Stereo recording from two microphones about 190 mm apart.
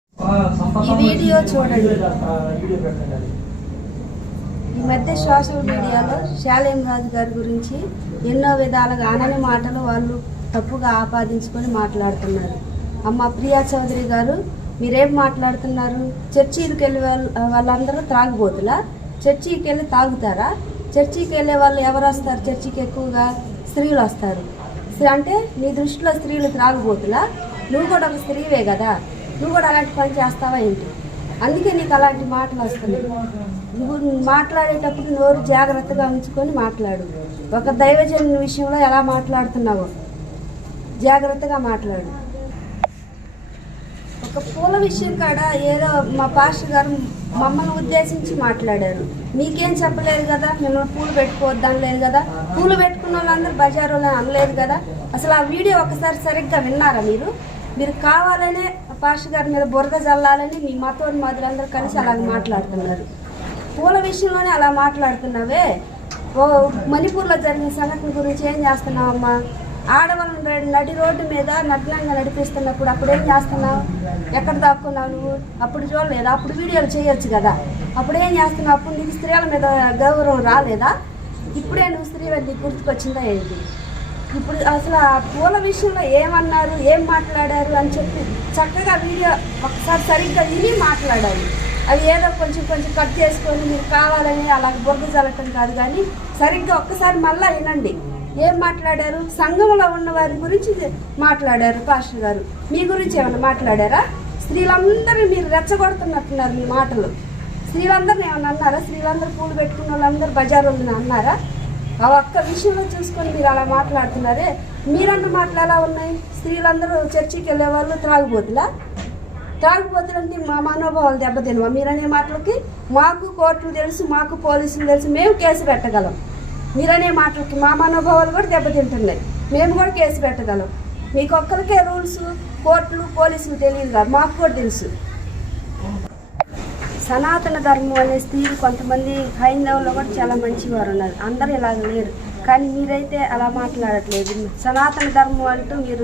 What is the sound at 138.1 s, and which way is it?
A woman's voice, 10° right (ahead or behind).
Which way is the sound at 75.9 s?
25° left (ahead or behind).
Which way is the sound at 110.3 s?
20° left (ahead or behind).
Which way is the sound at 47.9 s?
25° left (ahead or behind).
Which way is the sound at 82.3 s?
20° left (ahead or behind).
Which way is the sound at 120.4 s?
25° left (ahead or behind).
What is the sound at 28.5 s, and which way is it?
A woman's voice, 25° left (ahead or behind).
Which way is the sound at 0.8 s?
25° left (ahead or behind).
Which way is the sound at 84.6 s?
20° left (ahead or behind).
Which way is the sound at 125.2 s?
25° left (ahead or behind).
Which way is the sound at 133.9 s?
20° left (ahead or behind).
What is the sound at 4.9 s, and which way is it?
A woman's voice, 25° left (ahead or behind).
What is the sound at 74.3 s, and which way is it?
A woman's voice, 25° left (ahead or behind).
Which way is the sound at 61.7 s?
25° left (ahead or behind).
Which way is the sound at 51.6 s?
25° left (ahead or behind).